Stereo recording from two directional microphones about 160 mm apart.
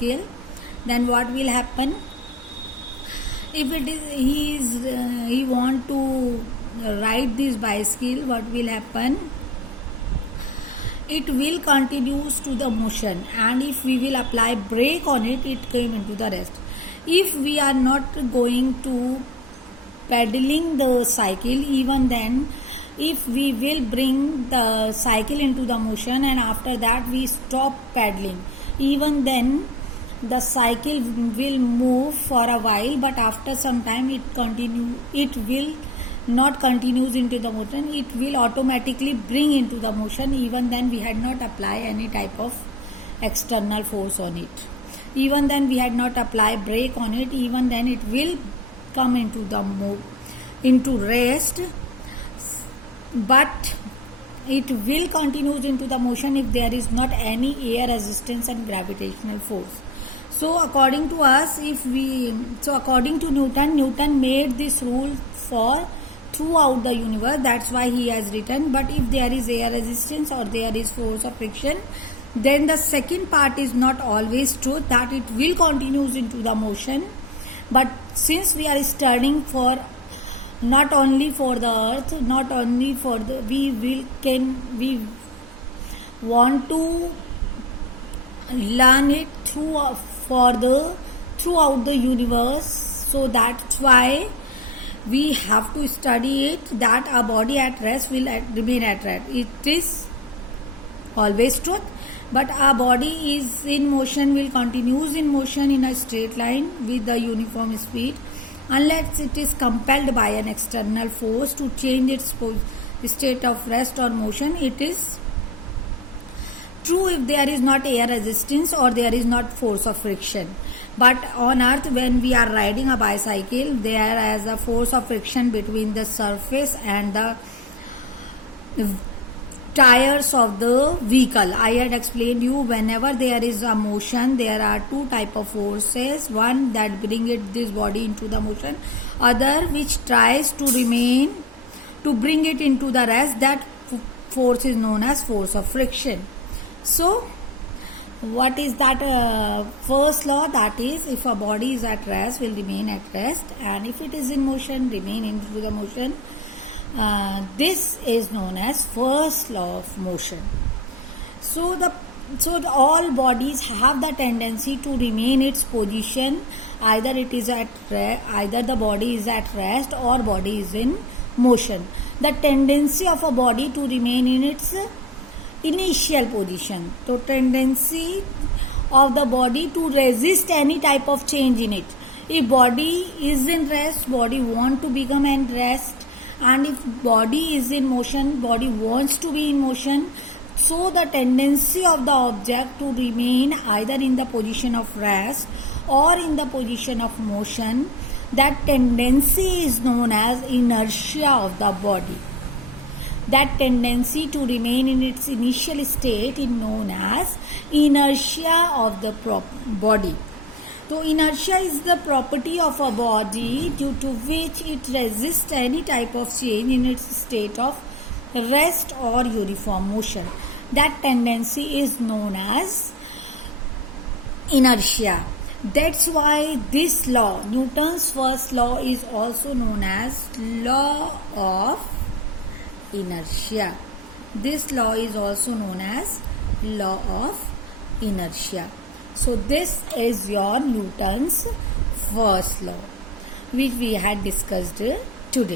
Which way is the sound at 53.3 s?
55° left (ahead or behind).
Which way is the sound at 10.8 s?
55° left (ahead or behind).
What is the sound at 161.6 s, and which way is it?
A woman's voice, 50° left (ahead or behind).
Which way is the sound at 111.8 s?
50° left (ahead or behind).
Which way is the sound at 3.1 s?
55° left (ahead or behind).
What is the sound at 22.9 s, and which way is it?
A woman's voice, 45° left (ahead or behind).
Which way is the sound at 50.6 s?
50° left (ahead or behind).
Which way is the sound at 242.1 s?
60° left (ahead or behind).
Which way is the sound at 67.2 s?
50° left (ahead or behind).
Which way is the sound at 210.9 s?
50° left (ahead or behind).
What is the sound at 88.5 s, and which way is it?
A woman's voice, 55° left (ahead or behind).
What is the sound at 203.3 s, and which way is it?
A woman's voice, 45° left (ahead or behind).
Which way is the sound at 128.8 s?
55° left (ahead or behind).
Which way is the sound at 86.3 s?
45° left (ahead or behind).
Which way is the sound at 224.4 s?
55° left (ahead or behind).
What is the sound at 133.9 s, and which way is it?
A woman's voice, 55° left (ahead or behind).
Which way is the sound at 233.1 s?
60° left (ahead or behind).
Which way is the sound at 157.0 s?
50° left (ahead or behind).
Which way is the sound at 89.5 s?
50° left (ahead or behind).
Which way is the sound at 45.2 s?
50° left (ahead or behind).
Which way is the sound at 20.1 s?
50° left (ahead or behind).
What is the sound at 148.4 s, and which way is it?
A woman's voice, 40° left (ahead or behind).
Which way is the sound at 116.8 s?
55° left (ahead or behind).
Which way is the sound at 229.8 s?
60° left (ahead or behind).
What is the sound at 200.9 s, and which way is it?
Speech, 45° left (ahead or behind).